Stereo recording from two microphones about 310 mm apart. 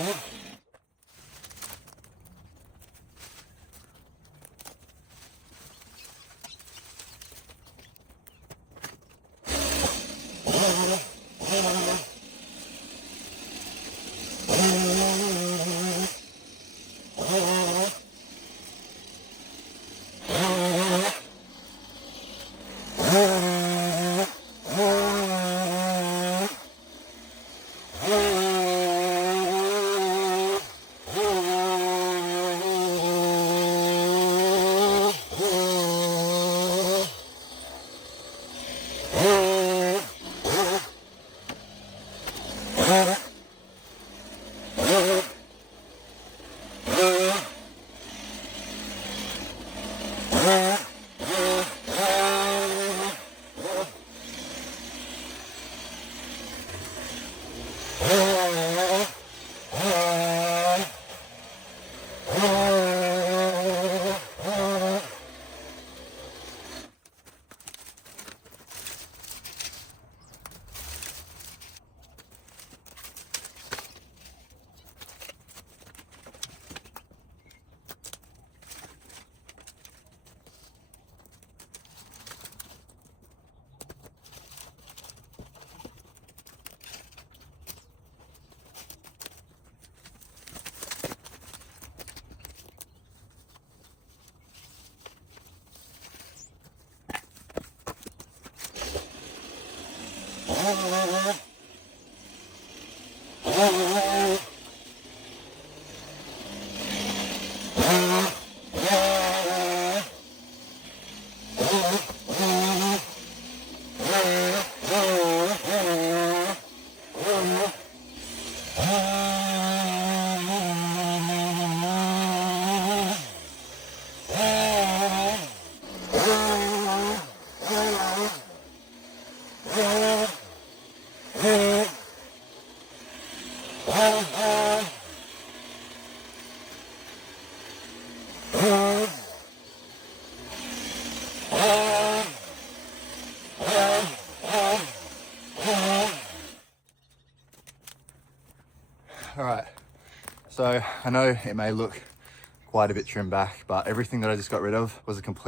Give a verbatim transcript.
All right, so I know it may look quite a bit trimmed back, but everything that I just got rid of was a complete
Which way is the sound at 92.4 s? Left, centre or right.
Left.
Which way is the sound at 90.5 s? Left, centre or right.
Centre.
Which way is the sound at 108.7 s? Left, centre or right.
Centre.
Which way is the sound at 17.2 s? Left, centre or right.
Right.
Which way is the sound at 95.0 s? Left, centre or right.
Left.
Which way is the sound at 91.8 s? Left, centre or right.
Centre.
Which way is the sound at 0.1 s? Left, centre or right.
Centre.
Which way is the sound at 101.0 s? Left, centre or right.
Centre.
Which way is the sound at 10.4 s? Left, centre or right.
Right.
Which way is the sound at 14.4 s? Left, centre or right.
Right.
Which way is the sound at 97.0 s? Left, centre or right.
Centre.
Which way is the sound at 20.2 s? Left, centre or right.
Centre.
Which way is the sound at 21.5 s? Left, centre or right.
Centre.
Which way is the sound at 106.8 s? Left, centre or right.
Centre.